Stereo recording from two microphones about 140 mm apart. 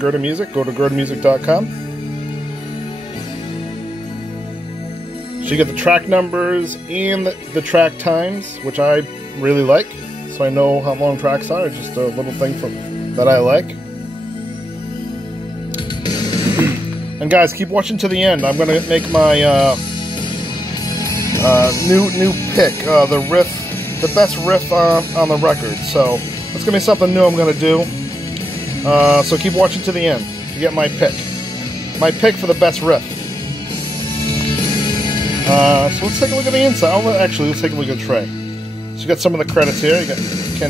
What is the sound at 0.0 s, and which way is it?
Speech, 10° right (ahead or behind).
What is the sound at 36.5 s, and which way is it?
Speech, 5° right (ahead or behind).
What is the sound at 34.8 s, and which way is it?
Music, 35° left (ahead or behind).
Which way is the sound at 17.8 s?
Centre (ahead or behind).